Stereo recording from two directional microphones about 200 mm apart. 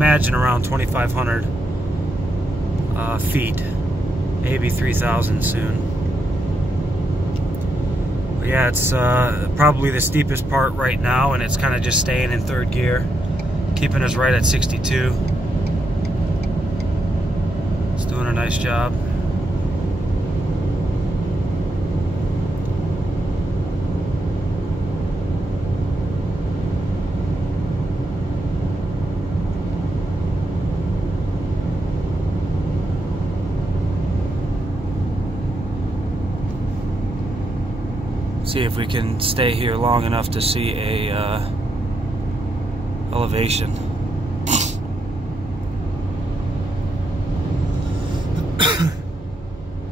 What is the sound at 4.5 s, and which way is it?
Speech, 10° right (ahead or behind).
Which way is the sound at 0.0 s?
10° right (ahead or behind).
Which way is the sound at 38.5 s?
25° right (ahead or behind).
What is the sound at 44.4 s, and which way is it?
Sneeze, 35° right (ahead or behind).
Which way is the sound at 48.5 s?
20° right (ahead or behind).